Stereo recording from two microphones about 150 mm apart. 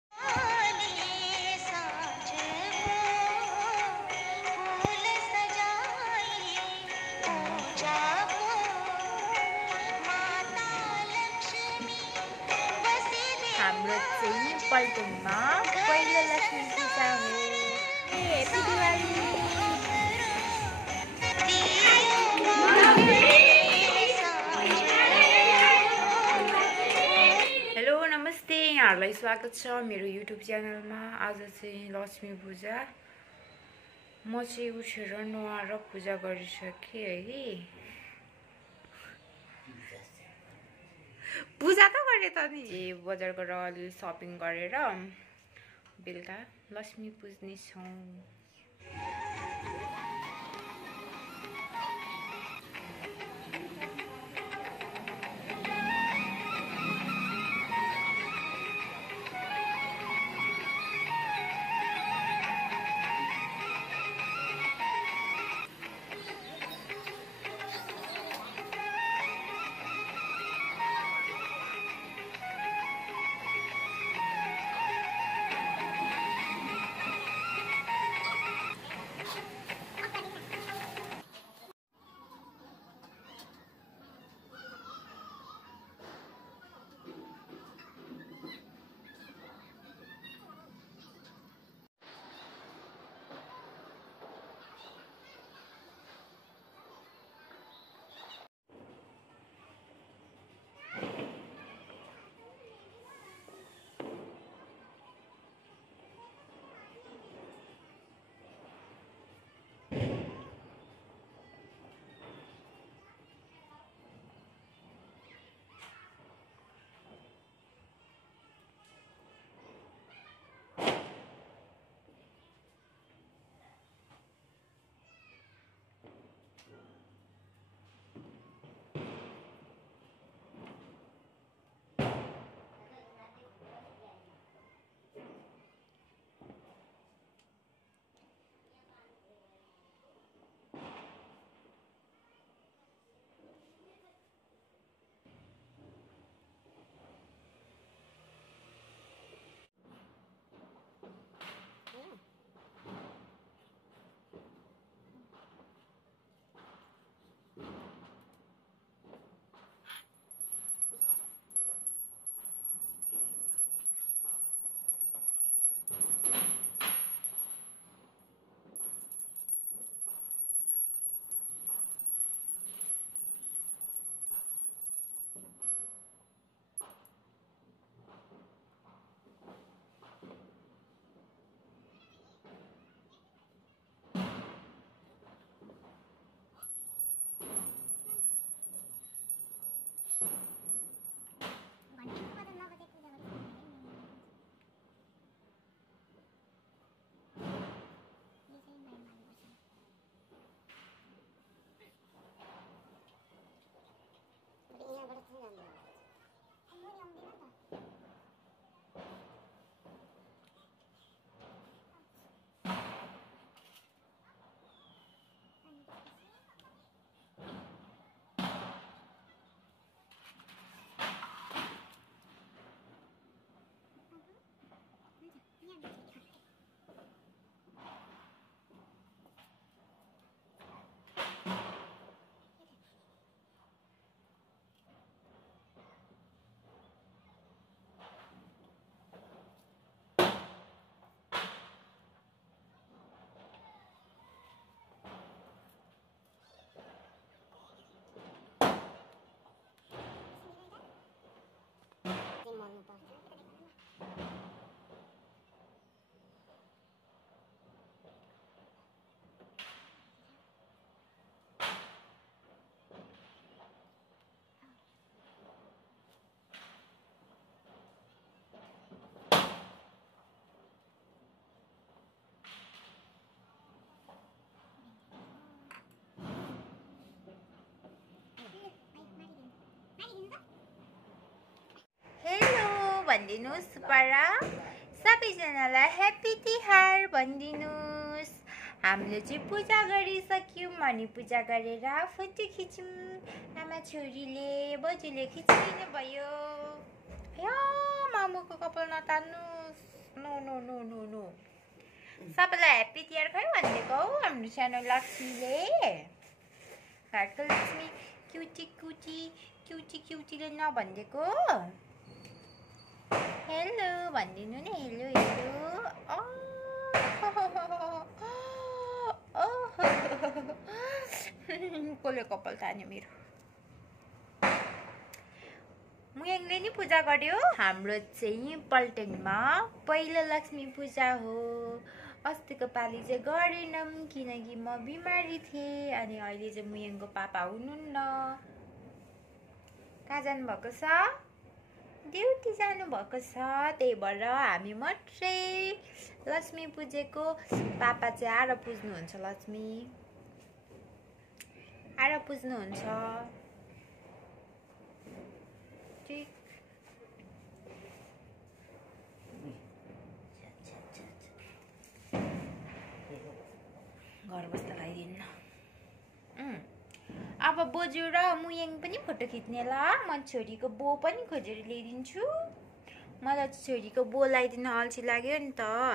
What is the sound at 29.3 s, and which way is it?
Speech, 15° left (ahead or behind).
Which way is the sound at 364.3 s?
15° right (ahead or behind).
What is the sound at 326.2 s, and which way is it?
Speech, centre (ahead or behind).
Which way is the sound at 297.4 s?
Centre (ahead or behind).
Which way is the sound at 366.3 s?
5° right (ahead or behind).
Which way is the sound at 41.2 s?
20° right (ahead or behind).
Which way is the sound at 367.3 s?
Centre (ahead or behind).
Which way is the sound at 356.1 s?
10° right (ahead or behind).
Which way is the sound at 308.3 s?
Centre (ahead or behind).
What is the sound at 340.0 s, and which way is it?
A woman's voice, 10° right (ahead or behind).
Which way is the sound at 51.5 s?
Centre (ahead or behind).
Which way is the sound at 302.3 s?
Centre (ahead or behind).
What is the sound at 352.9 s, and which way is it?
Speech, 10° right (ahead or behind).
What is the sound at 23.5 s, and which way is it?
Music, centre (ahead or behind).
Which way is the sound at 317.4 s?
5° left (ahead or behind).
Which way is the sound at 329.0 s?
Centre (ahead or behind).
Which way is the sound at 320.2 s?
5° left (ahead or behind).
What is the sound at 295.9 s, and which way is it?
Music, centre (ahead or behind).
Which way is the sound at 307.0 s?
5° right (ahead or behind).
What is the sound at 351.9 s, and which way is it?
A woman's voice, 5° right (ahead or behind).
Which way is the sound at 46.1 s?
5° left (ahead or behind).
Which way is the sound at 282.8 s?
5° left (ahead or behind).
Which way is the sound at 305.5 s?
5° right (ahead or behind).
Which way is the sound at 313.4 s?
5° left (ahead or behind).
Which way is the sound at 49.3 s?
Centre (ahead or behind).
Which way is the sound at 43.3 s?
5° left (ahead or behind).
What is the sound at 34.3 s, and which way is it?
Speech, 15° left (ahead or behind).